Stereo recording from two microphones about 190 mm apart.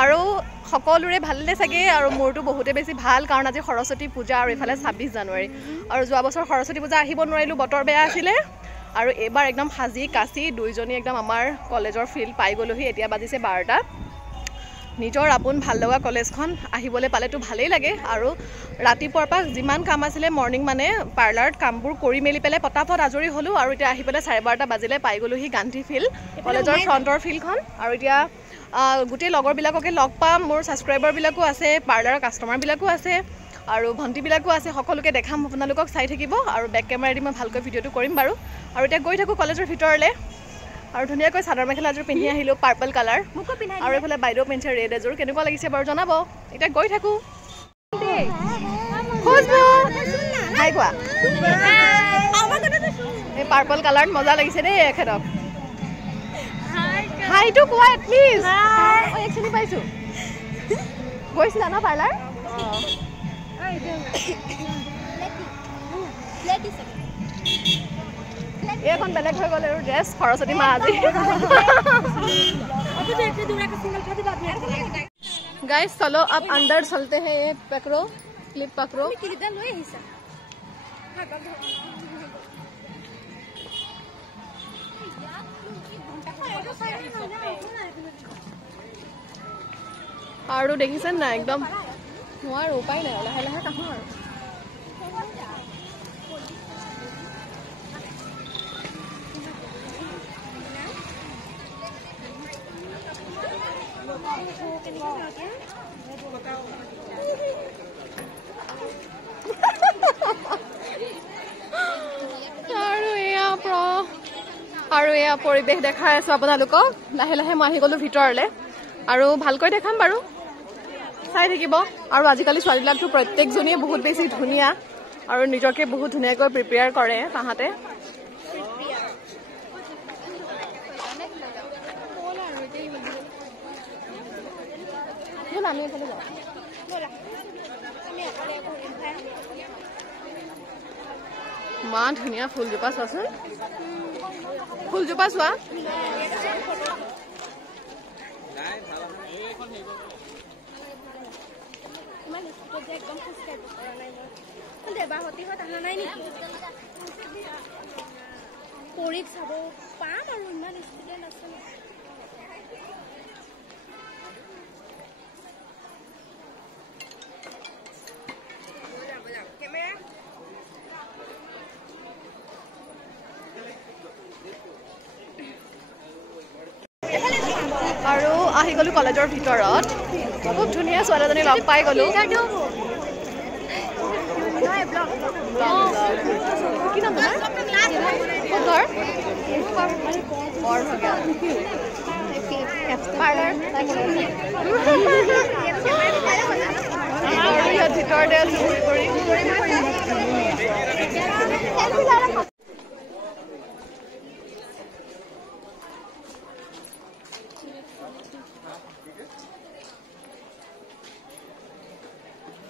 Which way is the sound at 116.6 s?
20° left (ahead or behind).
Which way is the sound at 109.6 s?
15° left (ahead or behind).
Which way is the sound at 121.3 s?
10° left (ahead or behind).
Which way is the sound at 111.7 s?
Centre (ahead or behind).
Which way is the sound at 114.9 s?
Centre (ahead or behind).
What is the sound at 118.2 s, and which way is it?
A woman's voice, 5° left (ahead or behind).